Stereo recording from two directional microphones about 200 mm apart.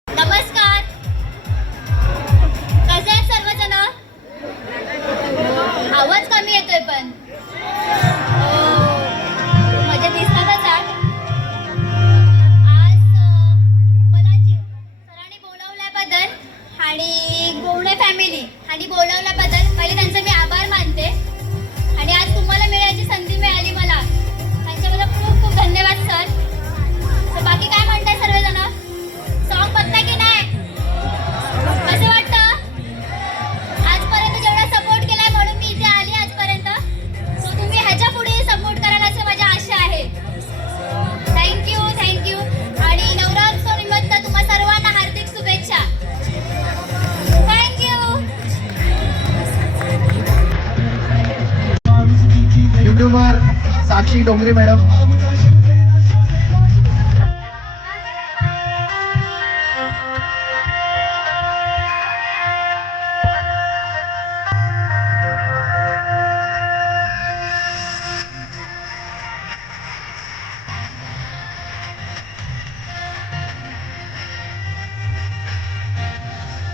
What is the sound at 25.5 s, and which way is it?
Music, 35° right (ahead or behind).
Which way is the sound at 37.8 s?
40° right (ahead or behind).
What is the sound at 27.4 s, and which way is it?
Music, 35° right (ahead or behind).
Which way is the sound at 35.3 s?
40° right (ahead or behind).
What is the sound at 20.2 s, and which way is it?
Music, 35° right (ahead or behind).